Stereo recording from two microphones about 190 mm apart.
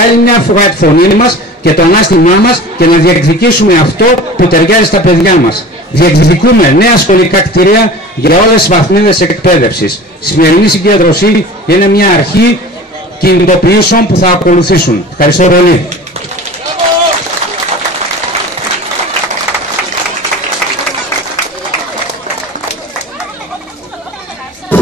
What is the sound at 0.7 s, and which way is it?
A man's voice, 50° left (ahead or behind).